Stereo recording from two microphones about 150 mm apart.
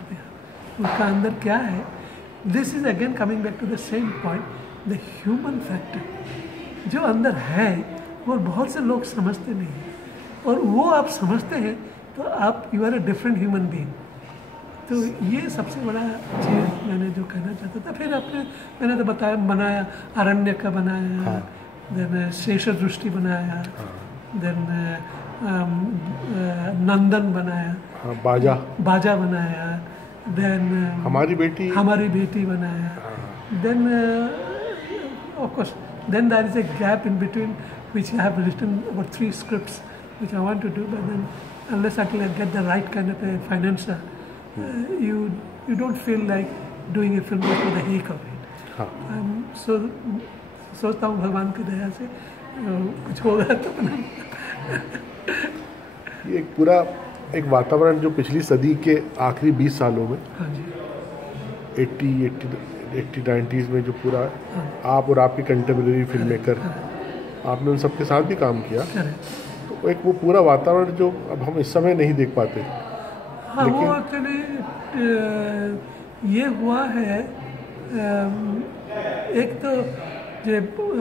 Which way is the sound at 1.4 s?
10° right (ahead or behind).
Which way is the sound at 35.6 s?
15° right (ahead or behind).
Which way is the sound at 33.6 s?
15° right (ahead or behind).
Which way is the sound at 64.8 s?
5° right (ahead or behind).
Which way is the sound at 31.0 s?
5° right (ahead or behind).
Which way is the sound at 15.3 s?
15° right (ahead or behind).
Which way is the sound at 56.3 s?
5° right (ahead or behind).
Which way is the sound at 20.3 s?
10° right (ahead or behind).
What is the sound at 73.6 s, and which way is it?
A man's voice, 10° right (ahead or behind).